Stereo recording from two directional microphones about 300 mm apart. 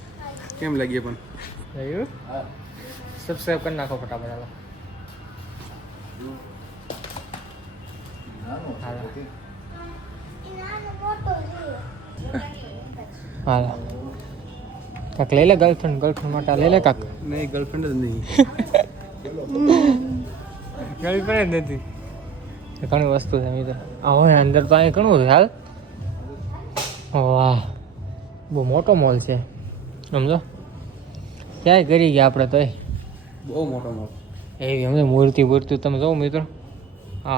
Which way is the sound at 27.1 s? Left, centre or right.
Centre.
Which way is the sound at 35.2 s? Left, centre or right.
Centre.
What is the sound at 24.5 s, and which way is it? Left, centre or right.
Speech, centre.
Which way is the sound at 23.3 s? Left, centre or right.
Right.